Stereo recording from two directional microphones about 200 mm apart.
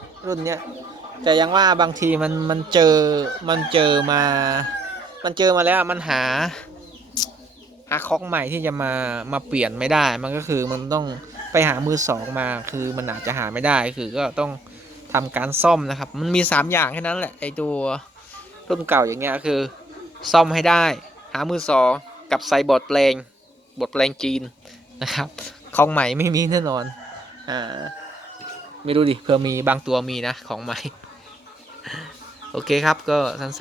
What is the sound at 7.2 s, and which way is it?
Bird, 20° left (ahead or behind).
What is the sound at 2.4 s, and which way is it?
Fowl, 20° right (ahead or behind).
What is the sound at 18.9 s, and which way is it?
Speech, 15° right (ahead or behind).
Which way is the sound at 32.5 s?
Centre (ahead or behind).